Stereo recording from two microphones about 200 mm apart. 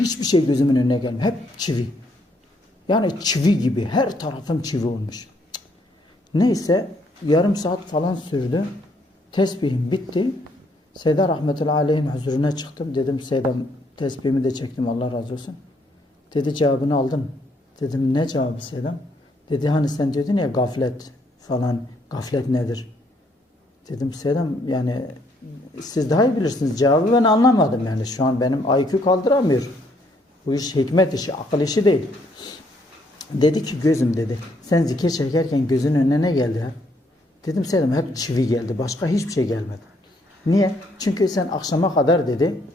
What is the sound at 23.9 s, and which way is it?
Speech, 20° left (ahead or behind).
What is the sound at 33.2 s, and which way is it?
Speech, 20° left (ahead or behind).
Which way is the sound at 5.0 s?
20° left (ahead or behind).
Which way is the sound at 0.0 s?
20° left (ahead or behind).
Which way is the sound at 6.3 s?
20° left (ahead or behind).